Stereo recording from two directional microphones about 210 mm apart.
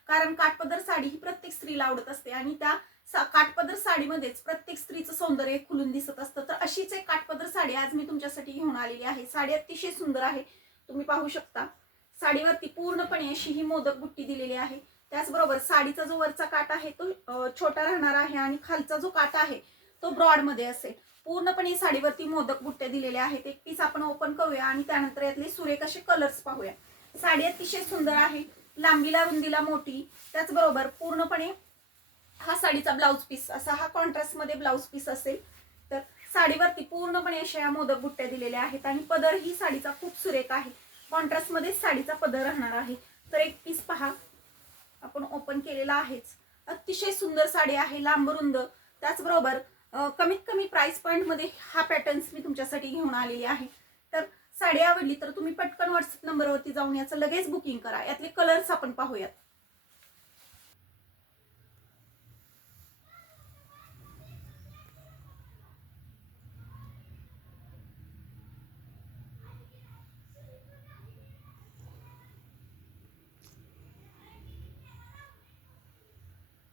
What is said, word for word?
कारण काठपदर साडी ही प्रत्येक स्त्रीला आवडत असते आणि त्या काठपदर साडीमध्येच प्रत्येक स्त्रीचं सौंदर्य खुलून दिसत असतं. तर अशीच एक काठपदर साडी आज मी तुमच्यासाठी घेऊन आलेली आहे. साडी अतिशय सुंदर आहे, तुम्ही पाहू शकता. साडीवरती पूर्णपणे अशी ही मोदक बुट्टी दिलेली आहे. त्याचबरोबर साडीचा जो वरचा काठ आहे तो छोटा राहणार आहे आणि खालचा जो काठ आहे तो ब्रॉड मध्ये असेल. पूर्णपणे साडीवरती मोदक बुट्ट्या दिलेल्या आहेत. एक पीस आपण ओपन करूया आणि त्यानंतर यातले सुरेख असे कलर्स पाहूया. साडी अतिशय सुंदर आहे, लांबीला रुंदीला मोठी. त्याचबरोबर पूर्णपणे हा साडीचा ब्लाउज पीस असा हा कॉन्ट्रास्ट मध्ये ब्लाउज पीस असेल. तर साडीवरती पूर्णपणे अशा मोदक बुट्ट्या दिलेल्या आहेत आणि पदर ही साडीचा खूप सुरेख आहे. कॉन्ट्रास्ट मध्ये साडीचा पदर राहणार आहे. तर एक पीस पहा, आपण ओपन केलेला आहेच. अतिशय सुंदर साडी आहे, लांब रुंद. त्याचबरोबर कमीत कमी प्राइस पॉइंट मध्ये हा पॅटर्न्स मी तुमच्यासाठी घेऊन आलेली आहे. तर साडी आवडली तर तुम्ही पटकन व्हॉट्सअप नंबरवरती जाऊन याचं लगेच बुकिंग करा. यातले कलर्स आपण पाहूयात.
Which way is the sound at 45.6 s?
10° left (ahead or behind).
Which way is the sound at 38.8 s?
10° left (ahead or behind).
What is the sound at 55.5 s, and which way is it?
A woman's voice, 10° left (ahead or behind).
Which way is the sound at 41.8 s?
10° left (ahead or behind).